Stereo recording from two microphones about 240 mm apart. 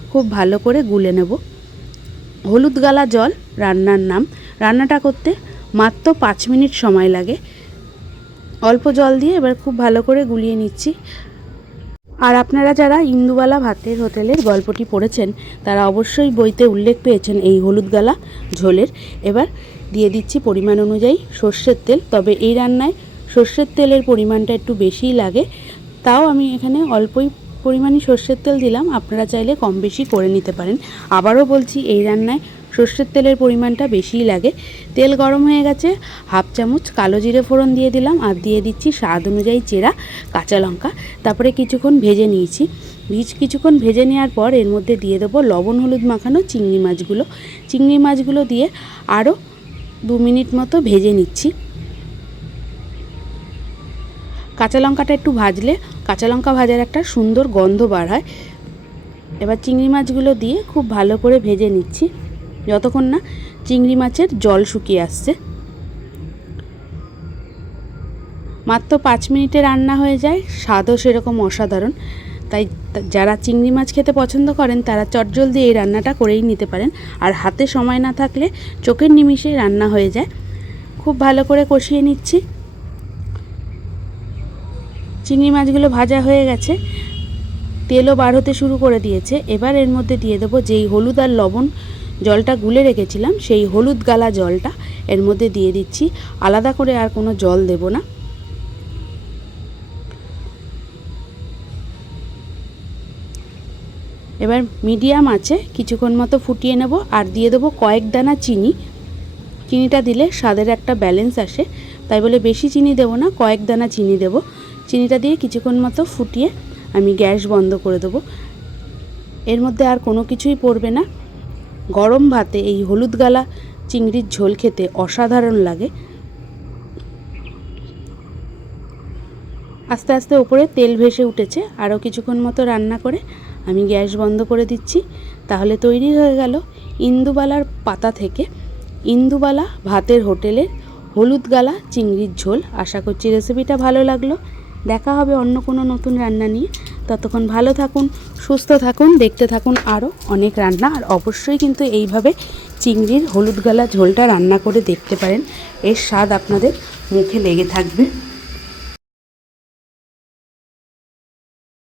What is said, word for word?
খুব ভালো করে গুলে নেব। হলুদ গালা জল রান্নার নাম। রান্নাটা করতে মাত্র পাঁচ মিনিট সময় লাগে। অল্প জল দিয়ে এবার খুব ভালো করে গুলিয়ে নিচ্ছি। আর আপনারা যারা ইন্দুবালা ভাতের হোটেলের গল্পটি পড়েছেন তারা অবশ্যই বইতে উল্লেখ পেয়েছেন এই হলুদ গালা ঝোলের। এবার দিয়ে দিচ্ছি পরিমাণ অনুযায়ী সর্ষের তেল। তবে এই রান্নায় সর্ষের তেলের পরিমাণটা একটু বেশিই লাগে, তাও আমি এখানে অল্পই পরিমাণে সর্ষের তেল দিলাম, আপনারা চাইলে কম বেশি করে নিতে পারেন। আবারও বলছি এই রান্নায় সর্ষের তেলের পরিমাণটা বেশিই লাগে। তেল গরম হয়ে গেছে, হাফ চামচ কালো জিরে ফোড়ন দিয়ে দিলাম আর দিয়ে দিচ্ছি স্বাদ অনুযায়ী চেরা কাঁচা লঙ্কা। তারপরে কিছুক্ষণ ভেজে নিয়েছি। বীজ কিছুক্ষণ ভেজে নেওয়ার পর এর মধ্যে দিয়ে দেবো লবণ হলুদ মাখানো চিংড়ি মাছগুলো। চিংড়ি মাছগুলো দিয়ে আরও দু মিনিট মতো ভেজে নিচ্ছি। কাঁচা লঙ্কাটা একটু ভাজলে কাঁচা লঙ্কা ভাজার একটা সুন্দর গন্ধ বার হয়। এবার চিংড়ি মাছগুলো দিয়ে খুব ভালো করে ভেজে নিচ্ছি যতক্ষণ না চিংড়ি মাছের জল শুকিয়ে আসছে। মাত্র পাঁচ মিনিটে রান্না হয়ে যায়, স্বাদও সেরকম অসাধারণ। তাই যারা চিংড়ি মাছ খেতে পছন্দ করেন তারা চটজলদি এই রান্নাটা করেই নিতে পারেন। আর হাতে সময় না থাকলে চোখের নিমিষে রান্না হয়ে যায়। খুব ভালো করে কষিয়ে নিচ্ছি। চিংড়ি মাছগুলো ভাজা হয়ে গেছে, তেলও বার হতে শুরু করে দিয়েছে। এবার এর মধ্যে দিয়ে দেবো যেই হলুদ আর লবণ জলটা গুলে রেখেছিলাম সেই হলুদ গালা জলটা এর মধ্যে দিয়ে দিচ্ছি। আলাদা করে আর কোনো জল দেব না। এবার মিডিয়াম আছে কিছুক্ষণ মতো ফুটিয়ে নেব আর দিয়ে দেবো কয়েক দানা চিনি। চিনিটা দিলে স্বাদের একটা ব্যালেন্স আসে, তাই বলে বেশি চিনি দেব না, কয়েক দানা চিনি দেব। চিনিটা দিয়ে কিছুক্ষণ মতো ফুটিয়ে আমি গ্যাস বন্ধ করে দেবো। এর মধ্যে আর কোনো কিছুই পড়বে না। গরম ভাতে এই হলুদ গালা চিংড়ির ঝোল খেতে অসাধারণ লাগে। আস্তে আস্তে ওপরে তেল ভেসে উঠেছে। আরও কিছুক্ষণ মতো রান্না করে আমি গ্যাস বন্ধ করে দিচ্ছি। তাহলে তৈরি হয়ে গেল ইন্দুবালার পাতা থেকে ইন্দুবালা ভাতের হোটেলের হলুদ গালা চিংড়ির ঝোল। আশা করছি রেসিপিটা ভালো লাগলো। দেখা হবে অন্য কোনো নতুন রান্না নিয়ে। ততক্ষণ ভালো থাকুন, সুস্থ থাকুন, দেখতে থাকুন আরও অনেক রান্না। আর অবশ্যই কিন্তু এইভাবে চিংড়ির হলুদ গালা ঝোলটা রান্না করে দেখতে পারেন, এর স্বাদ আপনাদের মুখে লেগে থাকবে।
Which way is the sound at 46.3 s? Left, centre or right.
Centre.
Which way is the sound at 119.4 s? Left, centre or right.
Centre.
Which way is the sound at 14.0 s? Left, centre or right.
Centre.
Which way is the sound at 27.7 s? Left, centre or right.
Centre.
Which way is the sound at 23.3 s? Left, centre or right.
Centre.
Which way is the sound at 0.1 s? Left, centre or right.
Centre.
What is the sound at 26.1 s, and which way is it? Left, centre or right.
Speech, left.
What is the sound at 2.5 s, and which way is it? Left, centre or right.
Speech, centre.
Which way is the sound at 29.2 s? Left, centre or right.
Centre.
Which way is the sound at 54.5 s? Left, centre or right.
Centre.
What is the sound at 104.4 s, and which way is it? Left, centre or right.
A woman's voice, centre.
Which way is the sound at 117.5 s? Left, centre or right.
Centre.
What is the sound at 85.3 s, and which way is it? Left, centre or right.
A woman's voice, centre.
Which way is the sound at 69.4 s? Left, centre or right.
Centre.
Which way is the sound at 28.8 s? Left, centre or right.
Centre.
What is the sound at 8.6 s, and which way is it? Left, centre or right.
Speech, centre.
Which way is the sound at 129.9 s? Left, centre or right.
Centre.